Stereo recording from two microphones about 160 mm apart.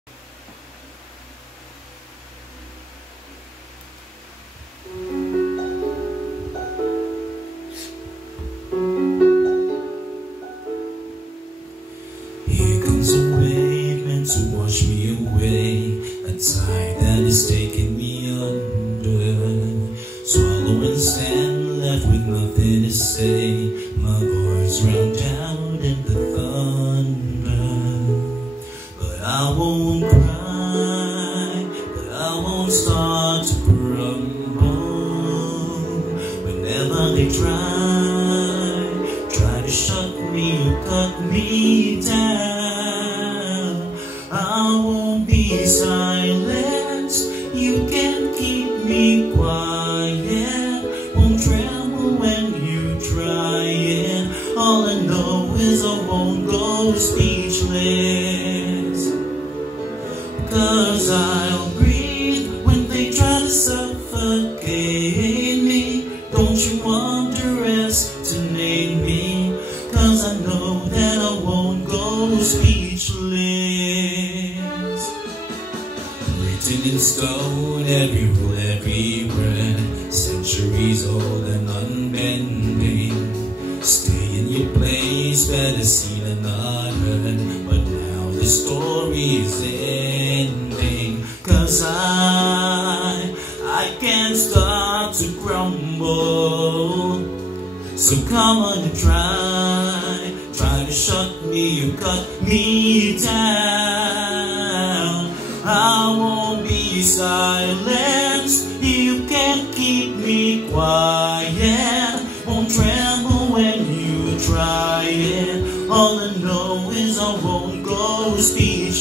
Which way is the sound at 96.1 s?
15° right (ahead or behind).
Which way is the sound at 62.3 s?
15° right (ahead or behind).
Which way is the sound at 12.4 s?
15° right (ahead or behind).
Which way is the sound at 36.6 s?
15° right (ahead or behind).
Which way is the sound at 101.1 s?
15° right (ahead or behind).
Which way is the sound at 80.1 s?
15° right (ahead or behind).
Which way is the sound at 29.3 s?
15° right (ahead or behind).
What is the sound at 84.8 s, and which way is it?
Music, 15° right (ahead or behind).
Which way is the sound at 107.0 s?
15° right (ahead or behind).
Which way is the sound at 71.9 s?
15° right (ahead or behind).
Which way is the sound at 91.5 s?
15° right (ahead or behind).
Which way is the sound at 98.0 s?
15° right (ahead or behind).